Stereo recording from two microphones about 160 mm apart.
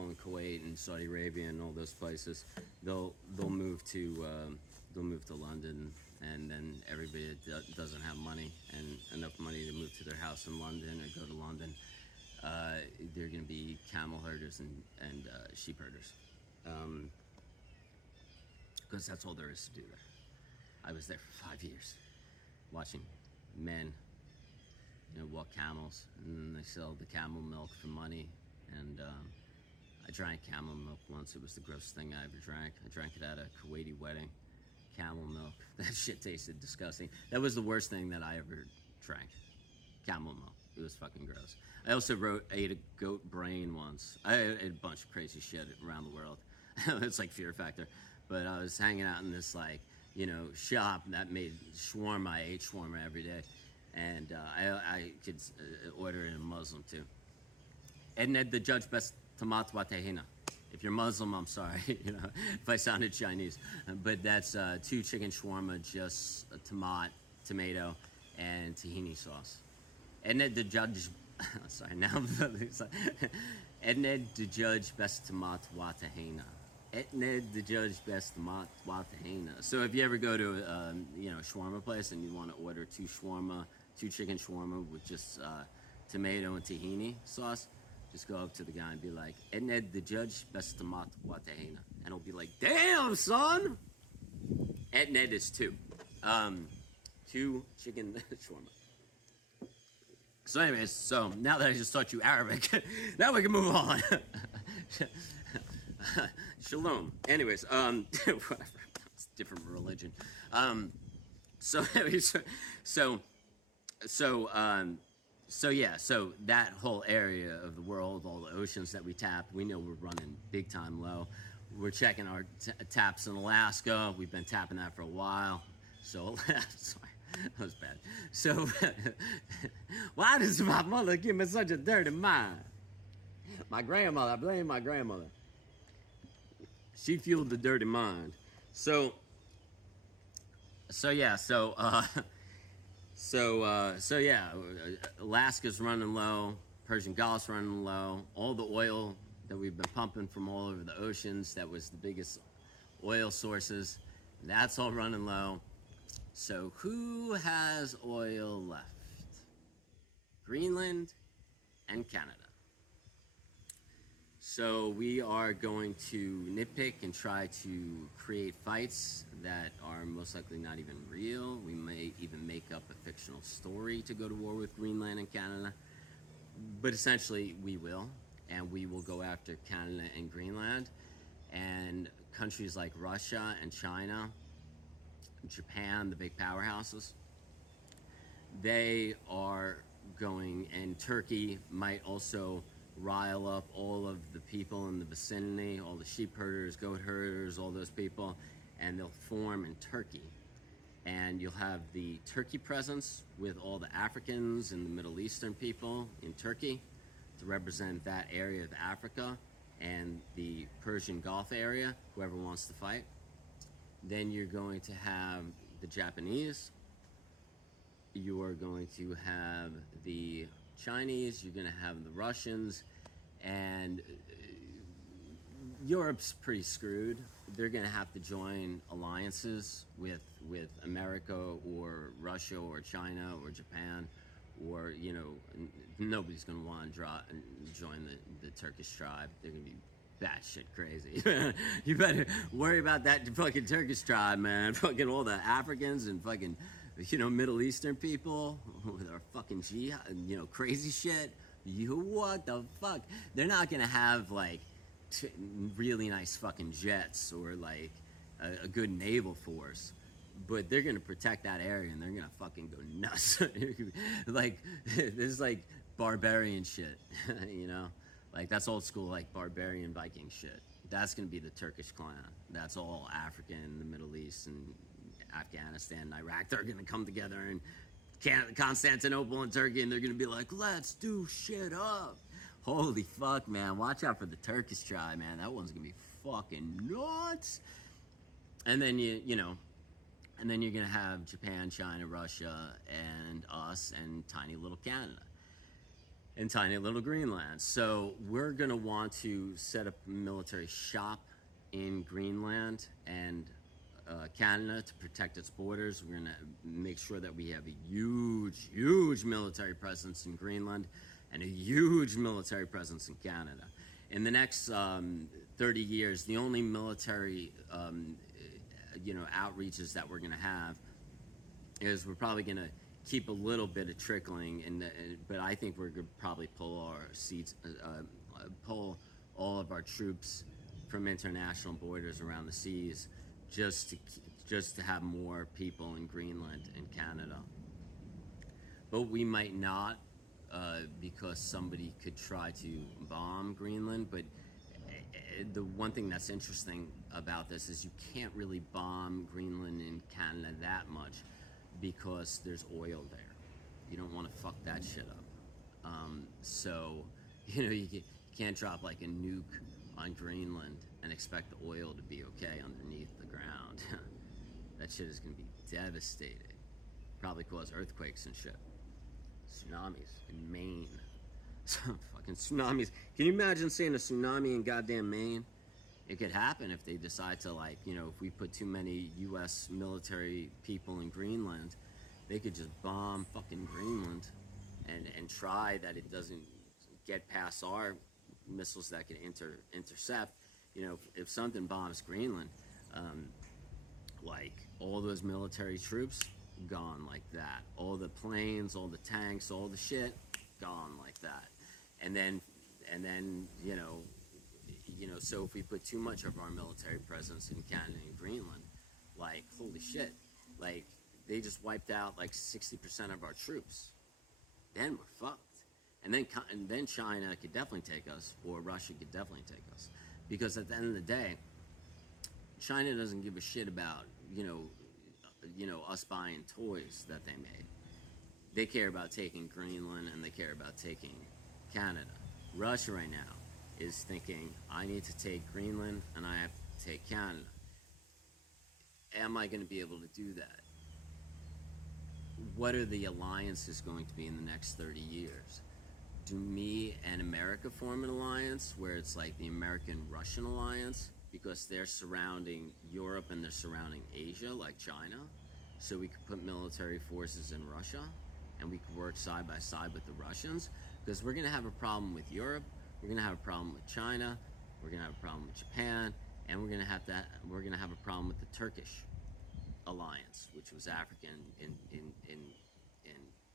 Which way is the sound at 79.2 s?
60° left (ahead or behind).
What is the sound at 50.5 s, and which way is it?
Speech, 60° left (ahead or behind).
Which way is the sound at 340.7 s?
65° left (ahead or behind).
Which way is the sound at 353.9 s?
60° left (ahead or behind).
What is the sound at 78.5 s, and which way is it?
Speech, 15° left (ahead or behind).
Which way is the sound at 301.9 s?
25° left (ahead or behind).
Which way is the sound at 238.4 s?
60° left (ahead or behind).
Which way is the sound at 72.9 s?
60° left (ahead or behind).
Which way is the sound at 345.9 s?
55° left (ahead or behind).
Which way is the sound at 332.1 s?
60° left (ahead or behind).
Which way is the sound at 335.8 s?
20° left (ahead or behind).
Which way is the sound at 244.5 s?
15° left (ahead or behind).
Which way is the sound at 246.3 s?
60° left (ahead or behind).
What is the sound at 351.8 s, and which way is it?
Speech, 60° left (ahead or behind).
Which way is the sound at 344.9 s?
55° left (ahead or behind).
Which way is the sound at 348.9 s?
20° left (ahead or behind).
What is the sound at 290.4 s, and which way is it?
Speech, 55° left (ahead or behind).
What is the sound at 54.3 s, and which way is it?
Speech, 20° left (ahead or behind).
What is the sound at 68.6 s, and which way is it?
Speech, 60° left (ahead or behind).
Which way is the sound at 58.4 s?
60° left (ahead or behind).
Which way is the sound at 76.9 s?
55° left (ahead or behind).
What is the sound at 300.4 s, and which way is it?
Speech, 60° left (ahead or behind).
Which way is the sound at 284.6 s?
55° left (ahead or behind).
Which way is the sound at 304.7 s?
60° left (ahead or behind).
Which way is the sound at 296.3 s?
55° left (ahead or behind).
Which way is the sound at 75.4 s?
15° left (ahead or behind).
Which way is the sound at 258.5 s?
60° left (ahead or behind).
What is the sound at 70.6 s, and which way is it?
Speech, 60° left (ahead or behind).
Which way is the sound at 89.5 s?
55° left (ahead or behind).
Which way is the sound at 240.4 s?
60° left (ahead or behind).